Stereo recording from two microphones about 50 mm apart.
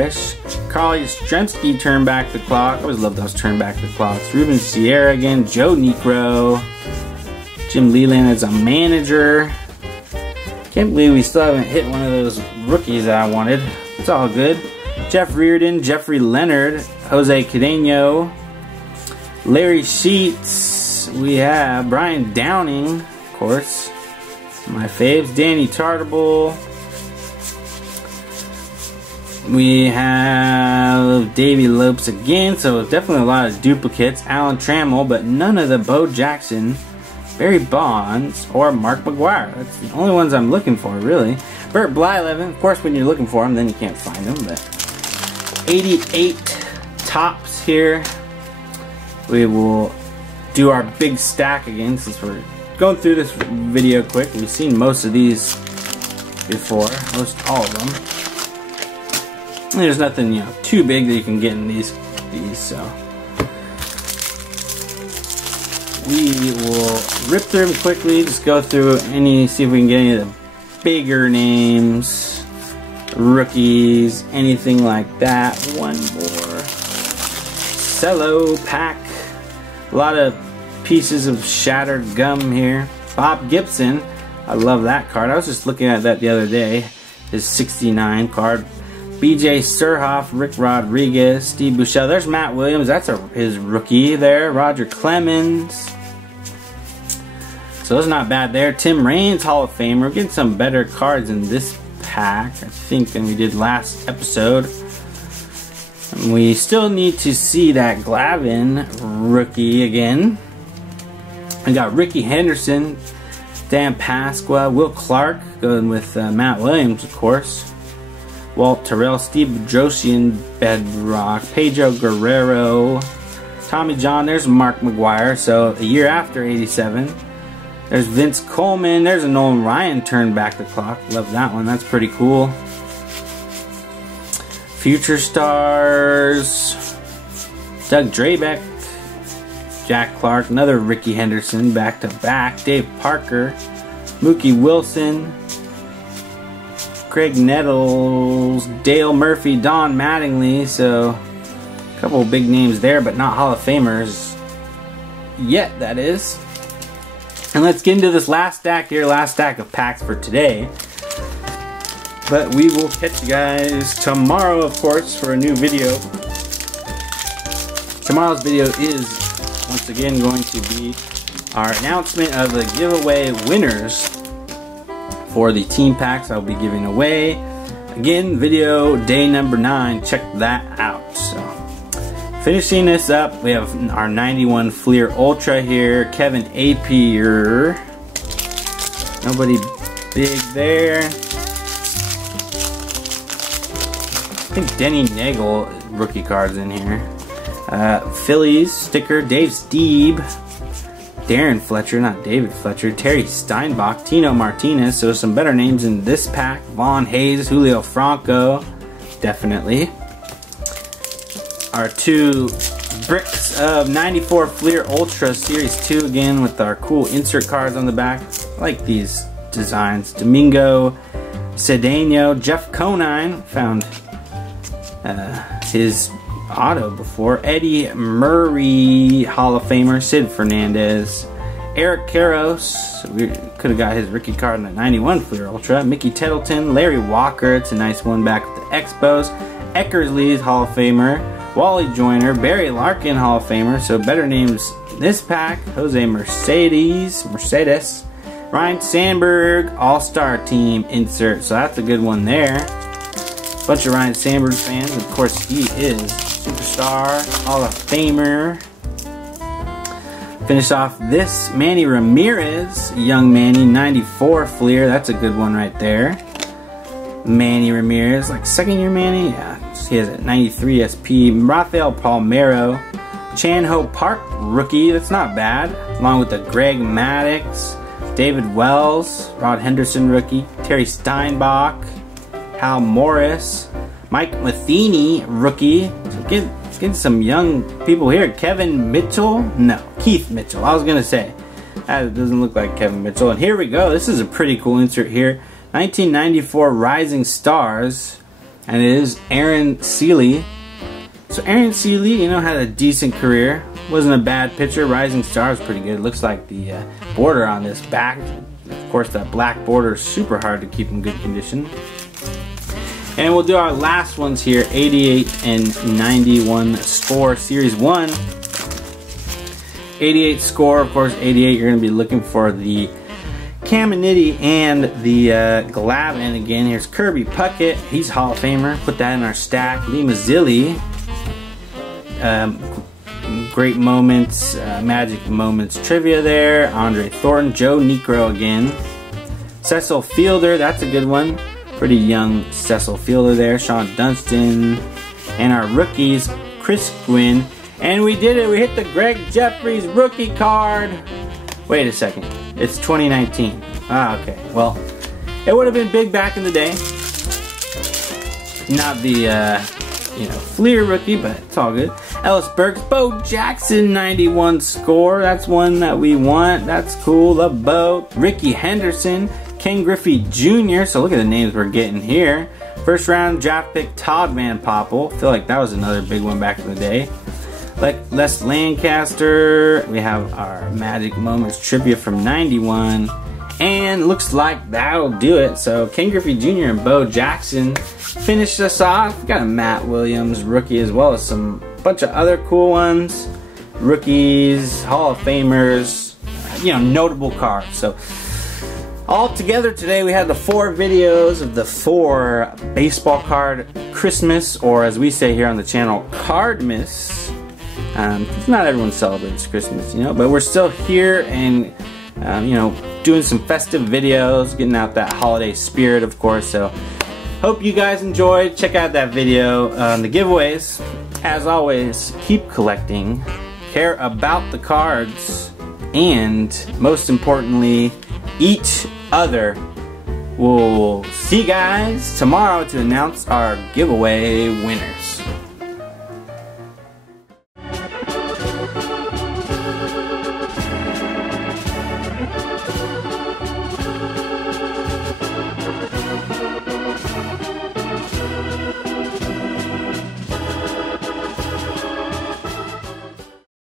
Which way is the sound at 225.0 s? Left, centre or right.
Right.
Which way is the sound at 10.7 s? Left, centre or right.
Right.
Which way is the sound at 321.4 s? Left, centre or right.
Right.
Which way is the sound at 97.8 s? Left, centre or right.
Right.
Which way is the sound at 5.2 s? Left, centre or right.
Right.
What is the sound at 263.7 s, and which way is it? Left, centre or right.
Speech, right.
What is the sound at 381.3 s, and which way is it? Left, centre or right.
Speech, right.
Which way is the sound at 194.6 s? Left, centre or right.
Right.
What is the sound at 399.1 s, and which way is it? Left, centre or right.
Speech, right.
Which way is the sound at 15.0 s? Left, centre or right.
Right.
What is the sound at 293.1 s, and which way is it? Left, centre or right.
Speech, right.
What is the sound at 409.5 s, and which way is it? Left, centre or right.
Speech, right.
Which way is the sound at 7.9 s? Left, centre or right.
Right.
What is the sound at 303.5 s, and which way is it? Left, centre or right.
Speech, right.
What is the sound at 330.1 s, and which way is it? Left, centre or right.
Speech, right.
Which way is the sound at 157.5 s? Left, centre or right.
Right.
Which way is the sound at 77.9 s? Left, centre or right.
Right.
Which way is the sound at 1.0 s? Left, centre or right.
Right.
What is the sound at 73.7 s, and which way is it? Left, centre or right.
Music, right.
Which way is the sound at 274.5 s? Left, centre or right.
Right.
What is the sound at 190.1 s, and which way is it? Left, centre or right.
Speech, right.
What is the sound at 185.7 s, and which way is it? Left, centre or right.
Speech, right.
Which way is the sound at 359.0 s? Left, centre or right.
Centre.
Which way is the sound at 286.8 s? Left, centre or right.
Right.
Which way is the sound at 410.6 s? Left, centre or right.
Centre.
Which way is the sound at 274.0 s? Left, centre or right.
Right.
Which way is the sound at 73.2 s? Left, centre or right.
Centre.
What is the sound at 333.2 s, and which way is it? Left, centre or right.
Music, centre.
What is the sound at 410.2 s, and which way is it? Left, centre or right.
Speech, right.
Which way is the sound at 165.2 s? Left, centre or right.
Right.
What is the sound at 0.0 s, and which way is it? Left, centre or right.
Music, right.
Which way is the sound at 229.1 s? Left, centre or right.
Right.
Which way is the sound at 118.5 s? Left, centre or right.
Right.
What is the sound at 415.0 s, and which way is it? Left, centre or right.
Speech, centre.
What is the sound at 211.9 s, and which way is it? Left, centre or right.
Speech, right.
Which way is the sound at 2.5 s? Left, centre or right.
Centre.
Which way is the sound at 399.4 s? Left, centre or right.
Right.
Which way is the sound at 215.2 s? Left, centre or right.
Right.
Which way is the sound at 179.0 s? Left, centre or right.
Right.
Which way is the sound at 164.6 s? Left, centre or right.
Right.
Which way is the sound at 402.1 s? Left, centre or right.
Right.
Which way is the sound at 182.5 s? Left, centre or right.
Right.